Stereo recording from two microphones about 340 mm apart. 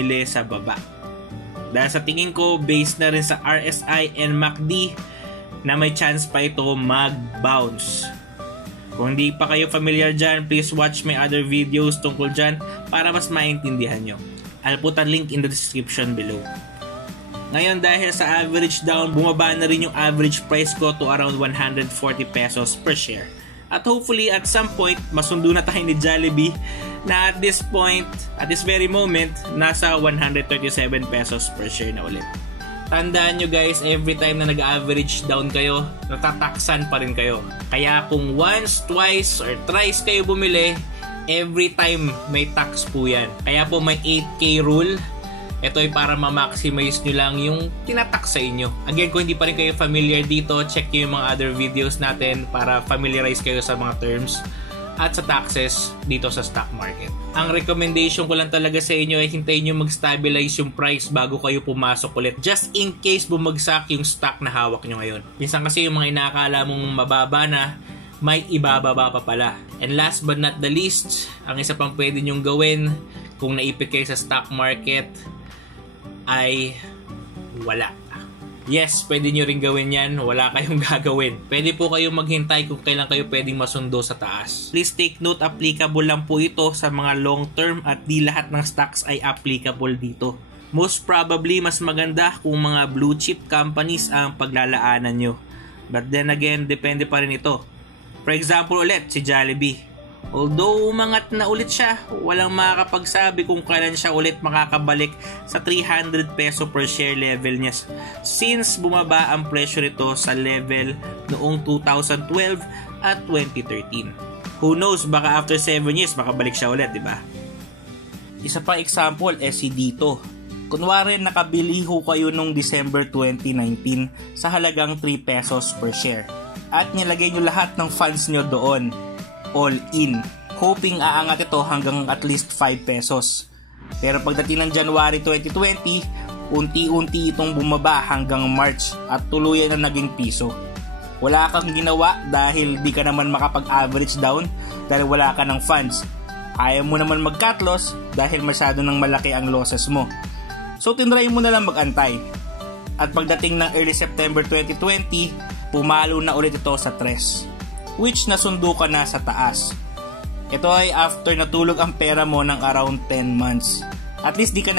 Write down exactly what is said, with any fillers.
sa baba. Dahil sa tingin ko, based na rin sa R S I and M A C D na may chance pa ito mag-bounce. Kung hindi pa kayo familiar dyan, please watch my other videos tungkol dyan para mas maintindihan nyo. I'll put a link in the description below. Ngayon, dahil sa average down, bumaba na rin yung average price ko to around one hundred forty pesos per share. At hopefully, at some point, masundo na tayo ni Jollibee na at this point, at this very moment, nasa one hundred thirty-seven pesos per share na ulit. Tandaan nyo guys, every time na nag-average down kayo, natataksan pa rin kayo. Kaya kung once, twice, or thrice kayo bumili, every time may tax po yan. Kaya po may eight K rule. Ito ay para ma-maximize nyo lang yung tinatax sa inyo. Again, kung hindi pa rin kayo familiar dito, check nyo yung mga other videos natin para familiarize kayo sa mga terms at sa taxes dito sa stock market. Ang recommendation ko lang talaga sa inyo ay hintayin nyo mag-stabilize yung price bago kayo pumasok ulit. Just in case bumagsak yung stock na hawak nyo ngayon. Minsan kasi yung mga inakala mong mababa na, may ibababa pa pala. And last but not the least, ang isa pang pwede nyong gawin kung naipit kayo sa stock market ay wala. Yes, pwede nyo rin gawin yan. Wala kayong gagawin. Pwede po kayong maghintay kung kailan kayo pwedeng masundo sa taas. Please take note, applicable lang po ito sa mga long term at di lahat ng stocks ay applicable dito. Most probably, mas maganda kung mga blue chip companies ang paglalaanan nyo. But then again, depende pa rin ito. For example ulit, si Jollibee. Although umangat na ulit siya, walang makakapagsabi kung kailan siya ulit makakabalik sa three hundred peso per share level niya since bumaba ang presyo nito sa level noong two thousand twelve at twenty thirteen. Who knows, baka after seven years makabalik siya ulit, di ba? Isa pang example eh si dito. Kunwari nakabili ho kayo noong December twenty nineteen sa halagang three pesos per share at nilagay nyo lahat ng funds nyo doon. All in, hoping aangat ito hanggang at least five pesos. Pero pagdating ng January twenty twenty, unti-unti itong bumaba hanggang March at tuluyan na naging piso. Wala kang ginawa dahil di ka naman makapag-average down dahil wala ka ng funds. Ayaw mo naman mag-cut loss dahil masyado nang malaki ang losses mo. So tinry mo na lang mag-antay. At pagdating ng early September twenty twenty, pumalo na ulit ito sa tres. Which nasundo ka na sa taas. Ito ay after natulog ang pera mo ng around ten months. At least di ka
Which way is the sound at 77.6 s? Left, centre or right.
Right.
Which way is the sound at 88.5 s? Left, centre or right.
Right.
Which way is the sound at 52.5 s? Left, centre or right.
Right.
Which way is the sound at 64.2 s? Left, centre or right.
Right.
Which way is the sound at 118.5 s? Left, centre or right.
Centre.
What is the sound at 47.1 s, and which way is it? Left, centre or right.
Speech, right.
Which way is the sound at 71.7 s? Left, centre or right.
Right.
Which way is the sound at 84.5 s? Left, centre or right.
Centre.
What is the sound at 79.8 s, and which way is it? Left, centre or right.
Speech, right.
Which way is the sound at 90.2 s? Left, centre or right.
Right.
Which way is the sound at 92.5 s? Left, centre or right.
Right.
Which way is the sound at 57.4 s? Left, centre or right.
Right.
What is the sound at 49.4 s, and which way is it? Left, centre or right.
Speech, right.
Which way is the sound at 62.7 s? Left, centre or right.
Centre.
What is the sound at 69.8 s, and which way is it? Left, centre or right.
Speech, right.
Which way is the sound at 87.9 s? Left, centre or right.
Centre.